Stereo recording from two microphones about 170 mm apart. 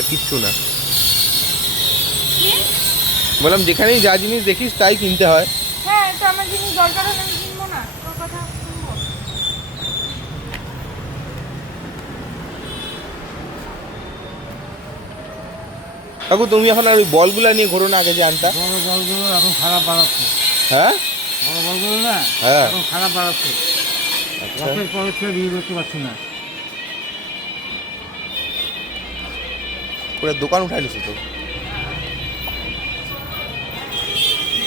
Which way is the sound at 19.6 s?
10° right (ahead or behind).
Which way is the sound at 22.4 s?
35° right (ahead or behind).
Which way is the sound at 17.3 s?
35° right (ahead or behind).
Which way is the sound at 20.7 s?
35° right (ahead or behind).